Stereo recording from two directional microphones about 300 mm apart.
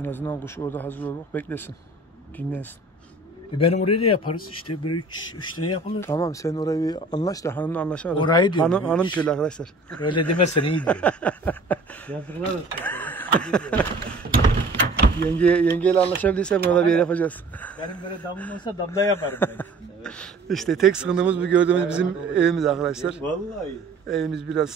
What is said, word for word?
En azından kuş orada hazır olmak beklesin. Dinlensin. E benim oraya da yaparız işte böyle üç, üç tane yapılır. Tamam sen orayı bir anlaş da hanımla anlaşamadım. Orayı diyorum. Hanım, hanım köylü arkadaşlar. Öyle demezsen iyi diyor. Yazıklar olsun. Yenge, yengeyle anlaşabildiyse buna da bir yer yapacağız. Benim böyle damım olsa damda yaparım ben. Evet. İşte tek sıkıntımız bu gördüğümüz bizim evimiz arkadaşlar. Vallahi. Evimiz biraz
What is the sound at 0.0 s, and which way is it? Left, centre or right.
Speech, centre.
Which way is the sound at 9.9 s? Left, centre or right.
Centre.